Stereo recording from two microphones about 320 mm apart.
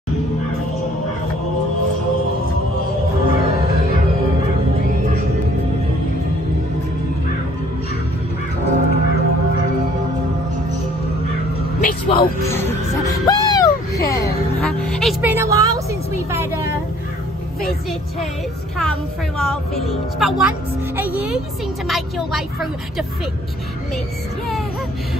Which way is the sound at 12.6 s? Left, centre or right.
Centre.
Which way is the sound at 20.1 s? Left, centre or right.
Centre.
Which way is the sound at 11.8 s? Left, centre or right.
Left.